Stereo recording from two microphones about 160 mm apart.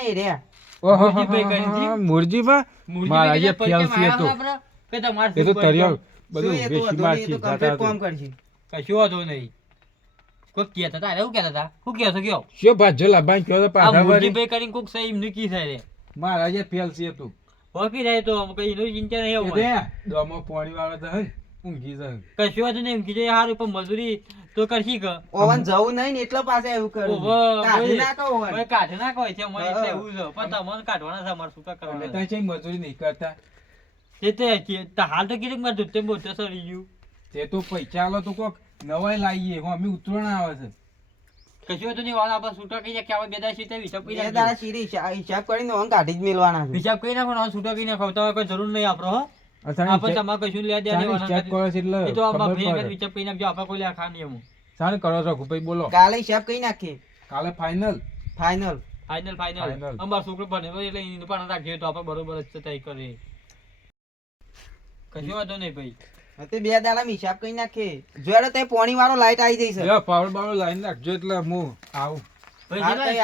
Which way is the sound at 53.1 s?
35° right (ahead or behind).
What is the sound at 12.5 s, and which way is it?
Speech, 65° left (ahead or behind).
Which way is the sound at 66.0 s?
10° right (ahead or behind).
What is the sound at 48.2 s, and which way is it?
Speech, 25° right (ahead or behind).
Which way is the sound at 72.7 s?
10° right (ahead or behind).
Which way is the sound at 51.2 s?
5° left (ahead or behind).